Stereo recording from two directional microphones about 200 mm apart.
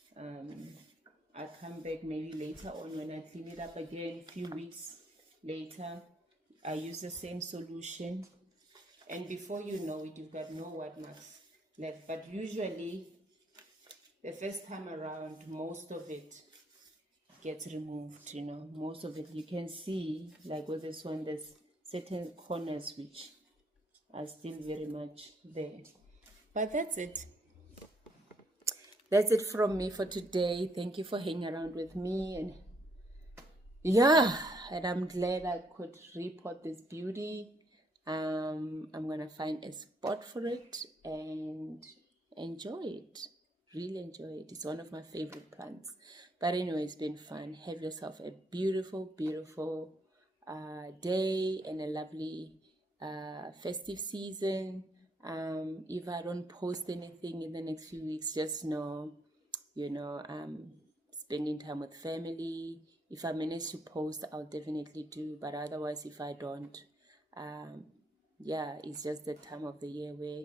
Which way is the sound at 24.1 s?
30° right (ahead or behind).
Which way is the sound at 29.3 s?
15° right (ahead or behind).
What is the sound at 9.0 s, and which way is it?
Speech, 40° right (ahead or behind).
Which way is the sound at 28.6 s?
15° right (ahead or behind).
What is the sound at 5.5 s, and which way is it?
Speech, 30° right (ahead or behind).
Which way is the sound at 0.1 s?
35° right (ahead or behind).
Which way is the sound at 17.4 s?
35° right (ahead or behind).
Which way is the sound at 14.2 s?
35° right (ahead or behind).